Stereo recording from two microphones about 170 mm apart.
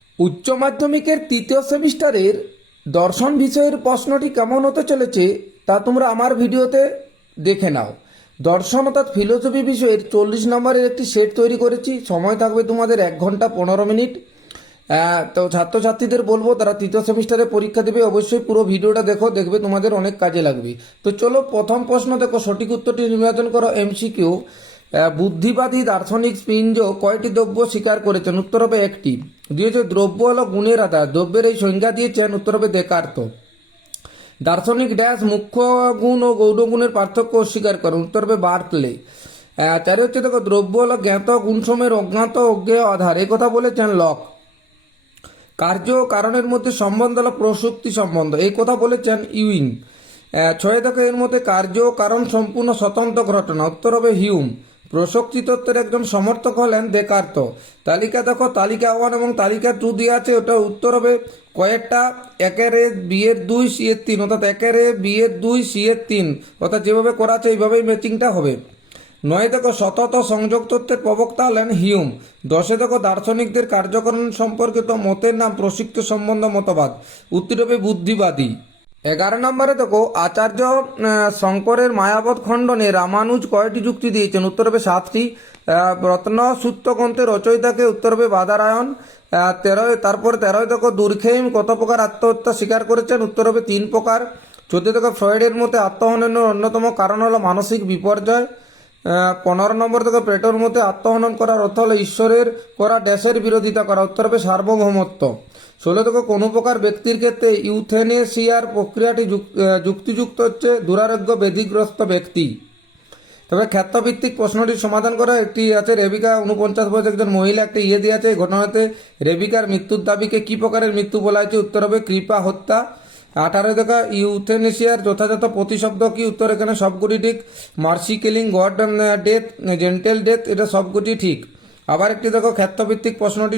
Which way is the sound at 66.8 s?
35° right (ahead or behind).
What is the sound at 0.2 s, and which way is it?
Speech, 25° right (ahead or behind).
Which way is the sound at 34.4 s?
30° right (ahead or behind).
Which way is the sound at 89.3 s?
20° right (ahead or behind).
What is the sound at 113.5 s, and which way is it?
Speech, 25° right (ahead or behind).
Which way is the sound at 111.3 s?
25° right (ahead or behind).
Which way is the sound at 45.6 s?
35° right (ahead or behind).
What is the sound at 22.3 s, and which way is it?
Speech, 30° right (ahead or behind).